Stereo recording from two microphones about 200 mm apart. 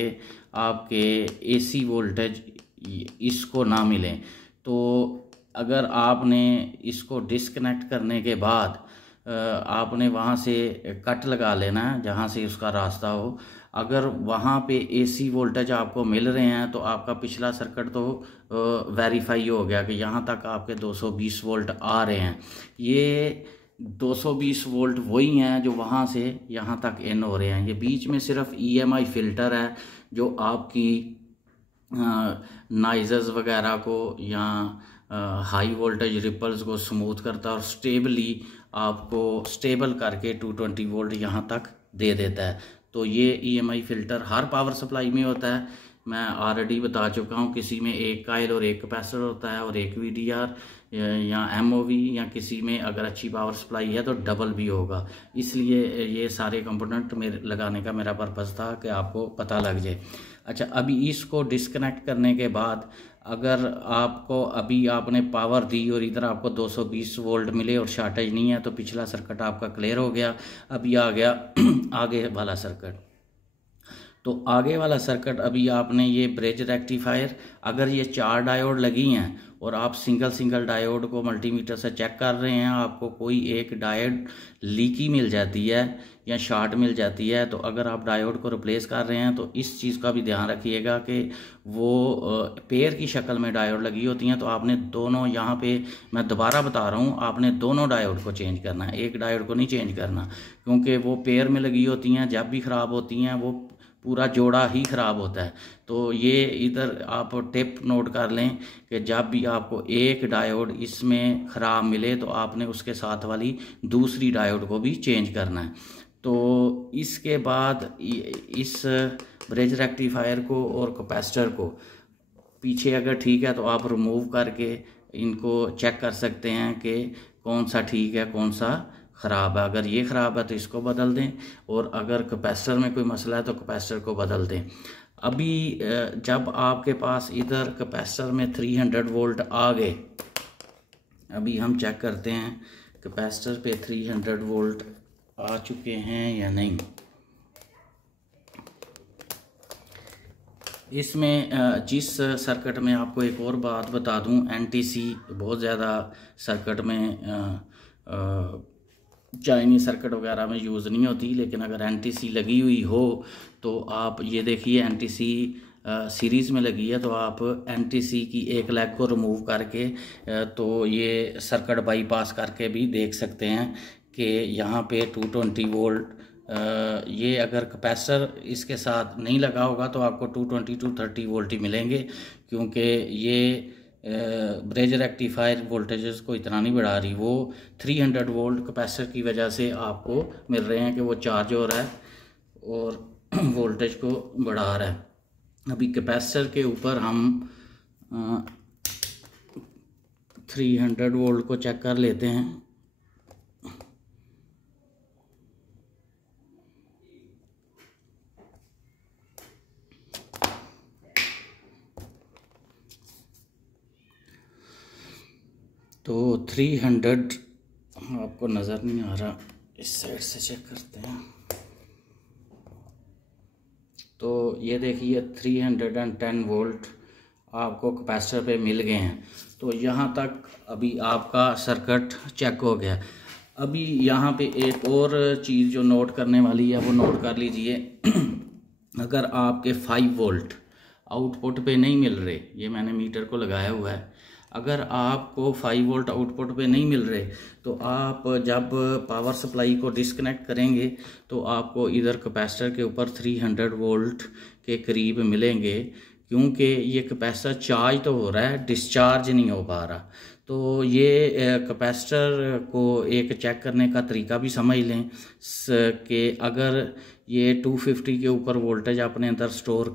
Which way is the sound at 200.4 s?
5° left (ahead or behind).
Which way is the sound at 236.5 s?
20° right (ahead or behind).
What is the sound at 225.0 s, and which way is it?
Speech, 10° left (ahead or behind).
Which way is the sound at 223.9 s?
10° left (ahead or behind).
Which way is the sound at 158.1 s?
5° left (ahead or behind).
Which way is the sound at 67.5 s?
5° left (ahead or behind).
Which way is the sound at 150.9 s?
10° right (ahead or behind).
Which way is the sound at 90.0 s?
5° left (ahead or behind).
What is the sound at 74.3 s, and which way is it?
Speech, 5° left (ahead or behind).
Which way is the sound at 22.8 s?
10° left (ahead or behind).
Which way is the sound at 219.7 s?
20° left (ahead or behind).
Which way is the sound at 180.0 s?
Centre (ahead or behind).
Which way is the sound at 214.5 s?
Centre (ahead or behind).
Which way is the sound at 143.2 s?
20° right (ahead or behind).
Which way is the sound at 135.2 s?
5° left (ahead or behind).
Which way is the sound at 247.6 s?
15° left (ahead or behind).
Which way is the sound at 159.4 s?
5° left (ahead or behind).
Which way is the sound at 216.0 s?
Centre (ahead or behind).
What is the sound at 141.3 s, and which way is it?
Speech, 10° left (ahead or behind).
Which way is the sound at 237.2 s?
5° right (ahead or behind).